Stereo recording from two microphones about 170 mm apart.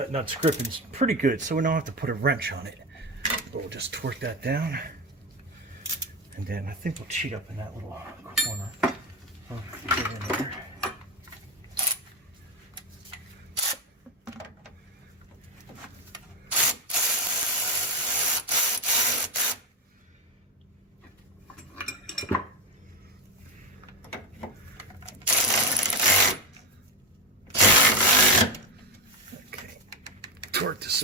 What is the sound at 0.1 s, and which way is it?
Speech, 40° right (ahead or behind).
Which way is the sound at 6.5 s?
60° right (ahead or behind).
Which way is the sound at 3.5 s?
90° right.